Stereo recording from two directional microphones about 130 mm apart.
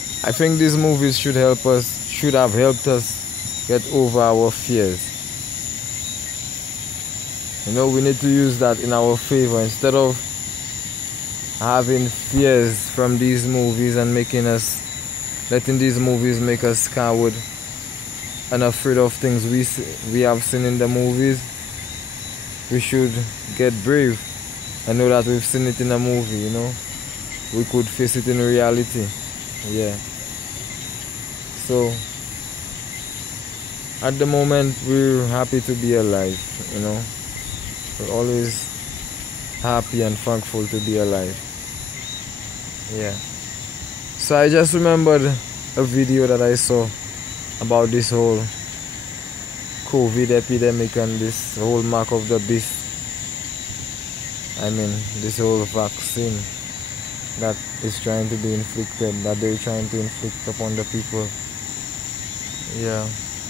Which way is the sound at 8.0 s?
5° right (ahead or behind).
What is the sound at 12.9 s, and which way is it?
Speech, 25° left (ahead or behind).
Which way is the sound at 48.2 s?
10° left (ahead or behind).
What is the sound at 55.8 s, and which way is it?
Speech, 40° left (ahead or behind).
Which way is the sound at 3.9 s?
15° left (ahead or behind).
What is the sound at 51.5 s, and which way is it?
Speech, 15° left (ahead or behind).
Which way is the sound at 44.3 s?
5° right (ahead or behind).